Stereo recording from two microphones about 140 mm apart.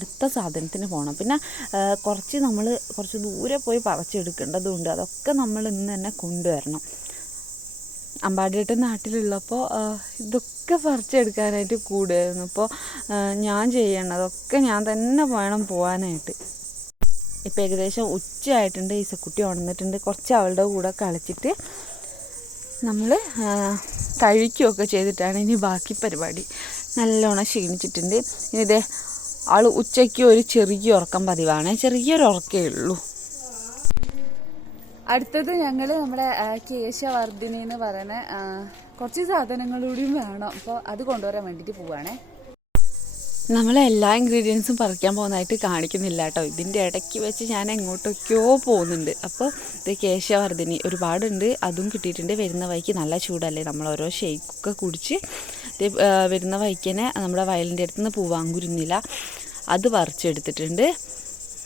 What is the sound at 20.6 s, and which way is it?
Speech, 5° right (ahead or behind).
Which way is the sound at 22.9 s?
15° right (ahead or behind).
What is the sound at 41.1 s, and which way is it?
Speech, 20° right (ahead or behind).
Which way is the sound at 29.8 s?
20° right (ahead or behind).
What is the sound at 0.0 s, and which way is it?
Cricket, 5° right (ahead or behind).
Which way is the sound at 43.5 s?
5° right (ahead or behind).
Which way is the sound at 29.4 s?
15° right (ahead or behind).